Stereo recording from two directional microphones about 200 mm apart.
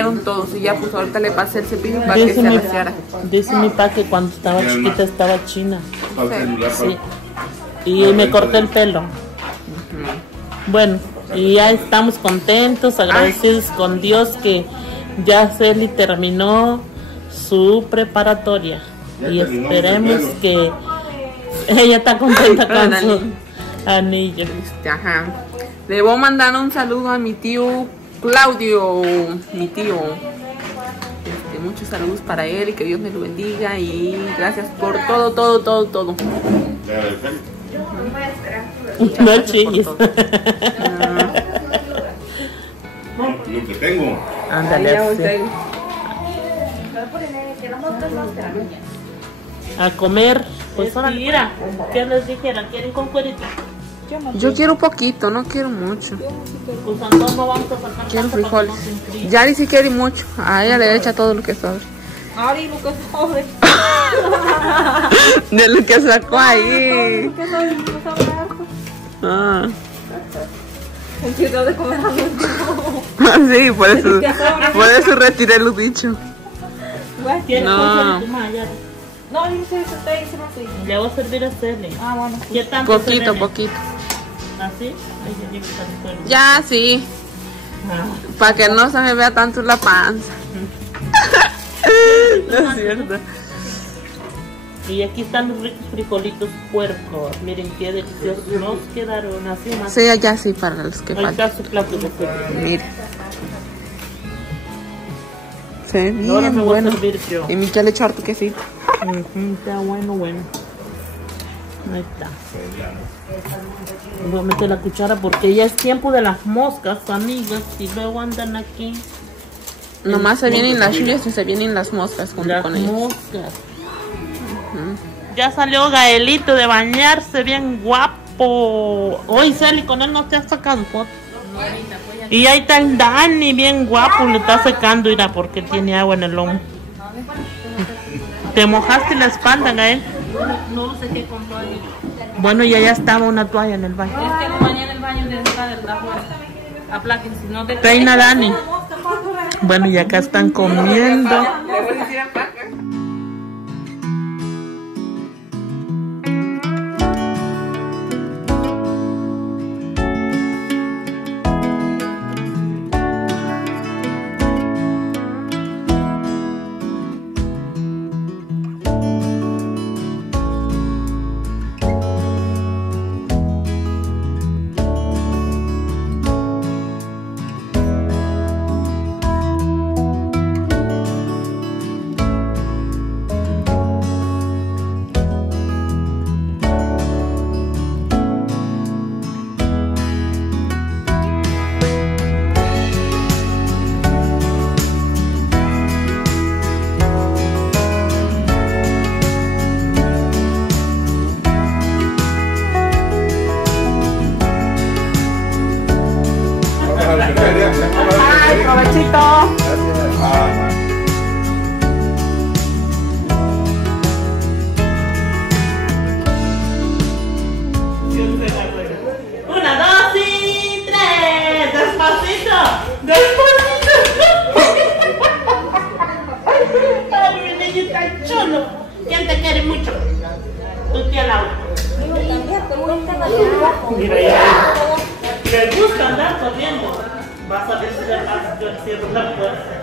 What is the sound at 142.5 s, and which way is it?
A woman's voice, 15° right (ahead or behind).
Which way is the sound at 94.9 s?
5° right (ahead or behind).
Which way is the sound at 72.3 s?
Centre (ahead or behind).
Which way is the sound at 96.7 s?
5° right (ahead or behind).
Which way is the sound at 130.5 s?
20° right (ahead or behind).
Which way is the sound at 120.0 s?
20° right (ahead or behind).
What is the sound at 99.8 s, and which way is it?
Speech, 15° right (ahead or behind).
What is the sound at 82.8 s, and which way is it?
Speech, 25° right (ahead or behind).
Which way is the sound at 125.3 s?
Centre (ahead or behind).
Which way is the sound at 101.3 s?
5° right (ahead or behind).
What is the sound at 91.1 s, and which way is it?
Music, centre (ahead or behind).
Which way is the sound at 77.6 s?
25° right (ahead or behind).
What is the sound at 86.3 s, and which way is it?
Speech, 20° right (ahead or behind).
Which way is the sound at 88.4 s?
20° right (ahead or behind).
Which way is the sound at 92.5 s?
10° left (ahead or behind).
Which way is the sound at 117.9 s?
Centre (ahead or behind).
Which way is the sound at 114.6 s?
25° left (ahead or behind).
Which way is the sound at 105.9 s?
15° right (ahead or behind).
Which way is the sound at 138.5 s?
10° right (ahead or behind).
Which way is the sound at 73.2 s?
15° right (ahead or behind).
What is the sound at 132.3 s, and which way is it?
A woman's voice, 10° right (ahead or behind).